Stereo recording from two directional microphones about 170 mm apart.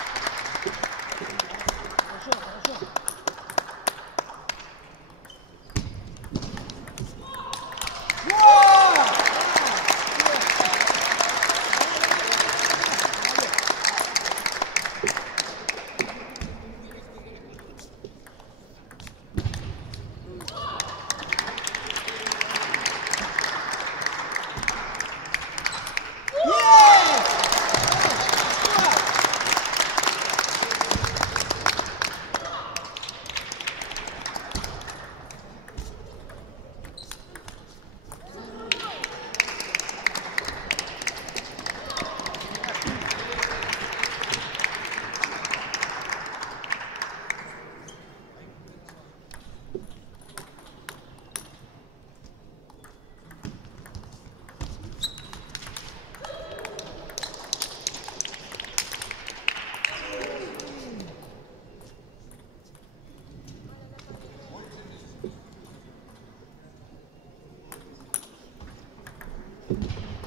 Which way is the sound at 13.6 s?
65° left (ahead or behind).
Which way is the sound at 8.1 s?
60° left (ahead or behind).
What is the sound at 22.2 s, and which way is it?
Applause, 65° left (ahead or behind).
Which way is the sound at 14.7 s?
65° left (ahead or behind).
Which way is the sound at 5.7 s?
10° left (ahead or behind).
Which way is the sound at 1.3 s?
40° left (ahead or behind).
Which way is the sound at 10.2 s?
65° left (ahead or behind).